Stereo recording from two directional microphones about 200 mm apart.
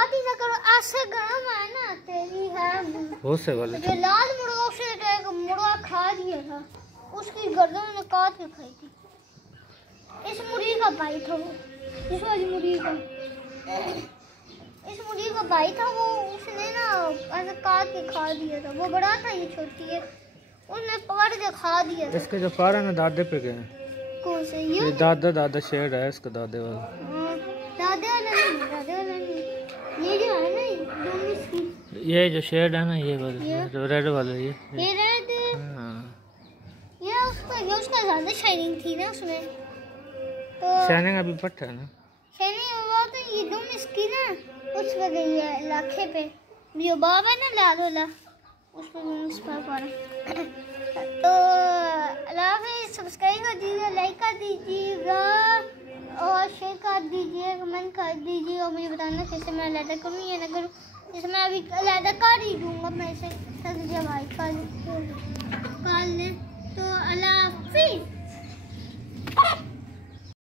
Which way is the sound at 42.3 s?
15° right (ahead or behind).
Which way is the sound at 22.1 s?
10° left (ahead or behind).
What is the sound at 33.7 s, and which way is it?
Speech, centre (ahead or behind).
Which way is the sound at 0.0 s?
15° right (ahead or behind).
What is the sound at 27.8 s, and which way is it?
Child singing, 10° right (ahead or behind).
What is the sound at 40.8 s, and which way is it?
Speech, 15° left (ahead or behind).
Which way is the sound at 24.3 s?
15° right (ahead or behind).